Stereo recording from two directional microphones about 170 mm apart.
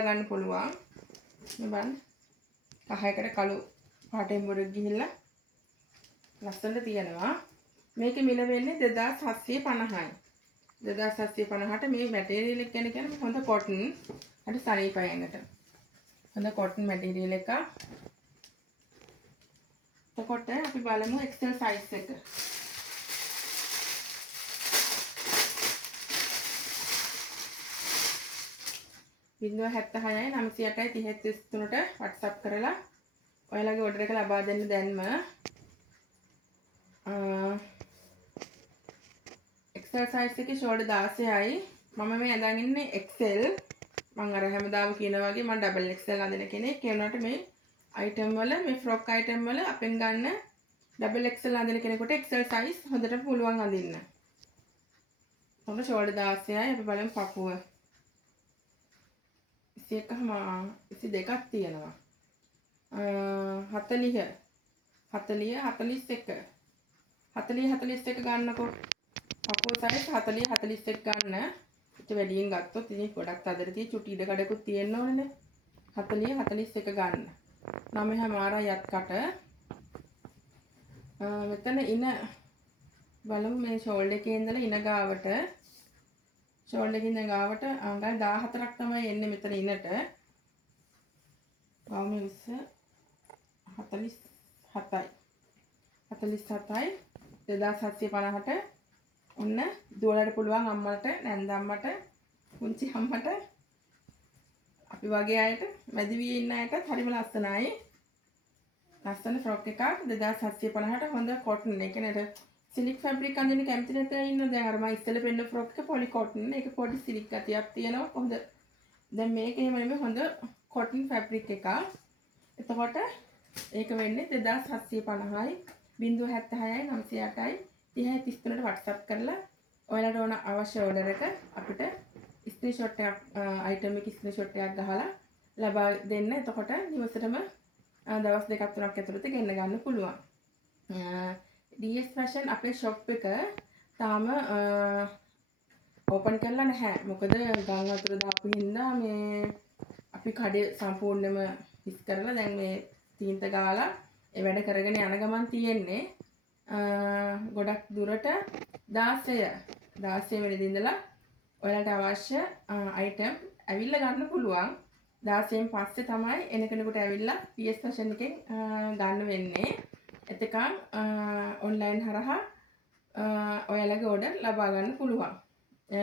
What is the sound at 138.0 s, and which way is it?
Speech, 25° left (ahead or behind).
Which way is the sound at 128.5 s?
25° left (ahead or behind).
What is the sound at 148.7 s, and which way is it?
Speech, 20° left (ahead or behind).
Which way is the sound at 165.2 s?
20° left (ahead or behind).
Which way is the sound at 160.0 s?
25° left (ahead or behind).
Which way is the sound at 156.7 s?
25° left (ahead or behind).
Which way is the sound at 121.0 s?
20° left (ahead or behind).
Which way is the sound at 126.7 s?
20° left (ahead or behind).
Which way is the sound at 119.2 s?
20° left (ahead or behind).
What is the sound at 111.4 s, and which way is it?
Speech, 20° left (ahead or behind).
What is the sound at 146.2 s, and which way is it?
Speech, 25° left (ahead or behind).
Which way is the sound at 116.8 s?
20° left (ahead or behind).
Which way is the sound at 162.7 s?
25° left (ahead or behind).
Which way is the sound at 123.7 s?
20° left (ahead or behind).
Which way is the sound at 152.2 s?
25° left (ahead or behind).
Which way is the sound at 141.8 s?
25° left (ahead or behind).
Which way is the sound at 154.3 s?
25° left (ahead or behind).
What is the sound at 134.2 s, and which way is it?
Speech, 25° left (ahead or behind).